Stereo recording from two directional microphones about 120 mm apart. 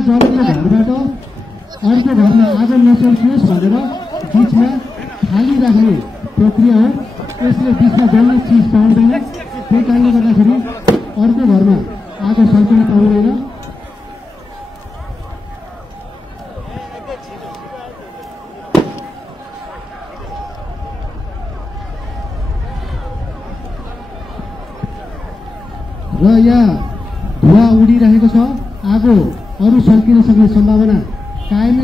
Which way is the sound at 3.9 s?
35° left (ahead or behind).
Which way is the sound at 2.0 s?
Centre (ahead or behind).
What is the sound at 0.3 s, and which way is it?
Speech, centre (ahead or behind).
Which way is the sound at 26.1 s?
Centre (ahead or behind).